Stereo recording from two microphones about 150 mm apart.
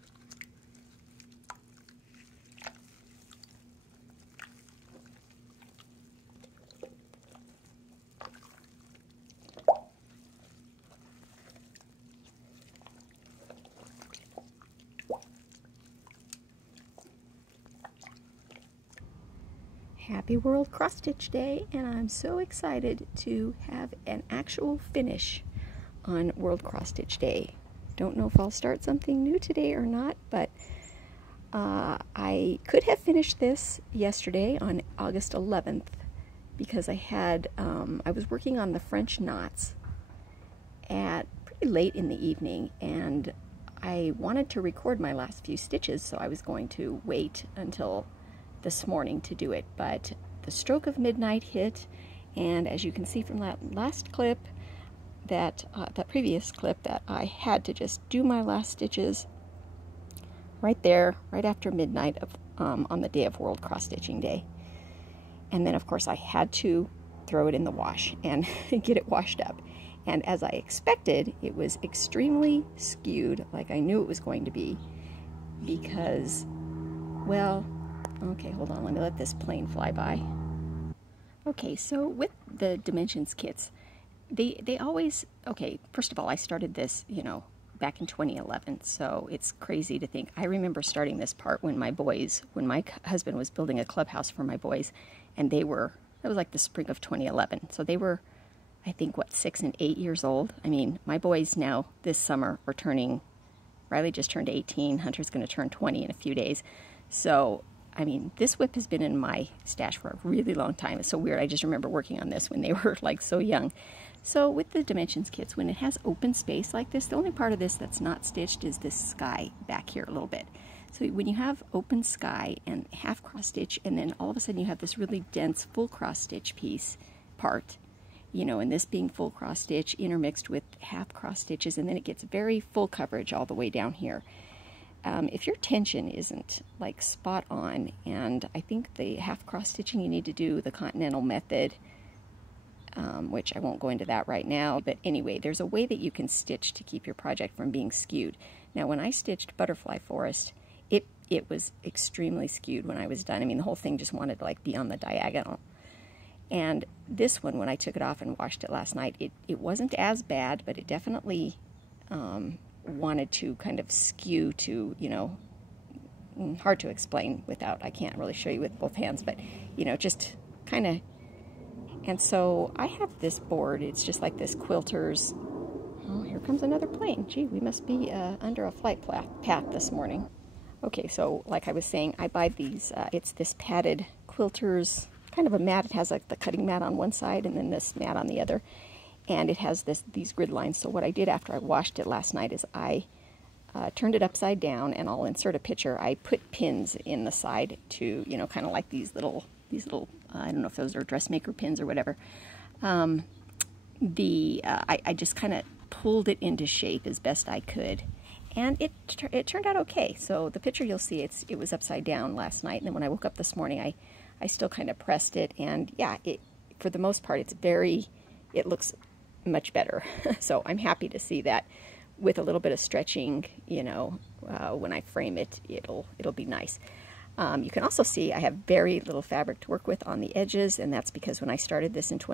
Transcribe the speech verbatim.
Happy World Cross Stitch Day, and I'm so excited to have an actual finish on World Cross Stitch Day. Don't know if I'll start something new today or not, but uh, I could have finished this yesterday on August eleventh because I had um, I was working on the French knots at pretty late in the evening, and I wanted to record my last few stitches, so I was going to wait until this morning to do it, but the stroke of midnight hit, and as you can see from that last clip, that uh, that previous clip, that I had to just do my last stitches right there, right after midnight of um, on the day of World Cross Stitching Day. And then of course I had to throw it in the wash and get it washed up. And as I expected, it was extremely skewed, like I knew it was going to be, because, well, okay, hold on, let me let this plane fly by. Okay, so with the Dimensions kits, they they always, okay, first of all, I started this, you know, back in twenty eleven, so it's crazy to think. I remember starting this part when my boys, when my husband was building a clubhouse for my boys, and they were, it was like the spring of twenty eleven, so they were, I think, what, six and eight years old? I mean, my boys now, this summer, are turning, Riley just turned eighteen, Hunter's going to turn twenty in a few days, so I mean, this whip has been in my stash for a really long time. It's so weird. I just remember working on this when they were like so young. So with the Dimensions kits, when it has open space like this, the only part of this that's not stitched is this sky back here a little bit. So when you have open sky and half cross stitch, and then all of a sudden you have this really dense full cross stitch piece part, you know, and this being full cross stitch intermixed with half cross stitches, and then it gets very full coverage all the way down here. Um, if your tension isn't like spot on, and I think the half cross stitching you need to do the Continental method, um, which I won't go into that right now, but anyway, there's a way that you can stitch to keep your project from being skewed. Now when I stitched Butterfly Forest, it, it was extremely skewed when I was done. I mean, the whole thing just wanted to like be on the diagonal. And this one, when I took it off and washed it last night, it, it wasn't as bad, but it definitely um, wanted to kind of skew to, you know, hard to explain without, I can't really show you with both hands, but, you know, just kind of, and so I have this board, it's just like this quilter's, oh, here comes another plane. Gee, we must be uh, under a flight path this morning. Okay, so like I was saying, I buy these, uh, it's this padded quilter's, kind of a mat. It has like the cutting mat on one side and then this mat on the other. And it has this these grid lines. So what I did after I washed it last night is I uh, turned it upside down, and I'll insert a picture. I put pins in the side to, you know, kind of like these little, these little, uh, I don't know if those are dressmaker pins or whatever. Um, the uh, I, I just kind of pulled it into shape as best I could. And it it turned out okay. So the picture you'll see, it's it was upside down last night, and then when I woke up this morning, I, I still kind of pressed it, and yeah, it for the most part, it's very, it looks much better. So I'm happy to see that with a little bit of stretching, you know, uh, when I frame it, it'll it'll be nice. Um, you can also see I have very little fabric to work with on the edges, and that's because when I started this in twenty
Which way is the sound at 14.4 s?
30° right (ahead or behind).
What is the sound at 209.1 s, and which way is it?
Speech, 10° right (ahead or behind).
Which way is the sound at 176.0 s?
10° right (ahead or behind).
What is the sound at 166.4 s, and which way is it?
Speech, 10° right (ahead or behind).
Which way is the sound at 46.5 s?
15° right (ahead or behind).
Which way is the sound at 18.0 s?
35° right (ahead or behind).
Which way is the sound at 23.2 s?
10° right (ahead or behind).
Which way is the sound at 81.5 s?
10° right (ahead or behind).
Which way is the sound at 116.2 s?
10° right (ahead or behind).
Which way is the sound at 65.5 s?
15° right (ahead or behind).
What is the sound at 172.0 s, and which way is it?
Speech, 10° right (ahead or behind).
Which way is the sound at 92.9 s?
5° right (ahead or behind).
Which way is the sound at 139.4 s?
10° right (ahead or behind).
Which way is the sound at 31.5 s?
15° right (ahead or behind).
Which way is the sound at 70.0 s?
15° right (ahead or behind).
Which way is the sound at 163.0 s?
10° right (ahead or behind).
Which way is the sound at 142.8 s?
15° right (ahead or behind).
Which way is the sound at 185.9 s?
10° right (ahead or behind).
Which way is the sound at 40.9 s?
15° right (ahead or behind).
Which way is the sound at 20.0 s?
15° right (ahead or behind).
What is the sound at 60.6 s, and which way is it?
Speech, 10° right (ahead or behind).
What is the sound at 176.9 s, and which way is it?
Speech, 10° right (ahead or behind).